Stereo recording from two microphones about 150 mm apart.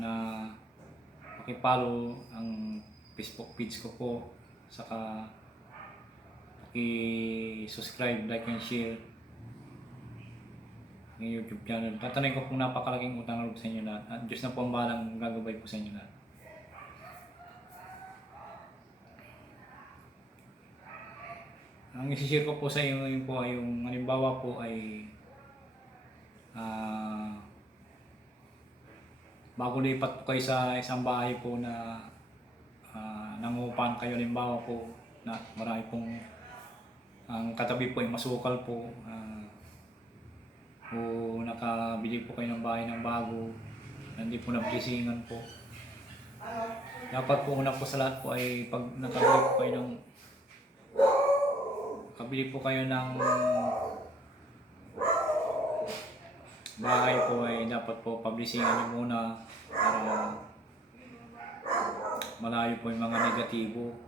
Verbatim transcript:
na paki-follow ang Facebook page ko po, saka paki-subscribe, like and share ng YouTube channel. Tatanay ko kung napakalaking utang na loob sa inyo lahat at Diyos na po ang bahalang gagabay po sa inyo lahat. Ang isi-share ko po sa inyo yung po ay yung halimbawa po ay uh, bago lipat po kayo sa isang bahay po na uh, nangupahan kayo, halimbawa po na marami pong ang katabi po ay masukal po, uh, o nakabili po kayo ng bahay ng bago, hindi po nablesingan po. Dapat po una po sa lahat po ay pag nakabili po kayo ng nakabili po kayo ng bahay po ay dapat po pablisingan nyo muna para malayo po yung mga negatibo.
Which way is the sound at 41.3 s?
30° left (ahead or behind).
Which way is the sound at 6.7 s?
30° left (ahead or behind).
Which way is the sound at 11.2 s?
30° left (ahead or behind).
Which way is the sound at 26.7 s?
Centre (ahead or behind).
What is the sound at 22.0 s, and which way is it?
A man's voice, 30° left (ahead or behind).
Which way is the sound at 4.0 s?
35° left (ahead or behind).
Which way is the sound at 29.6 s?
30° left (ahead or behind).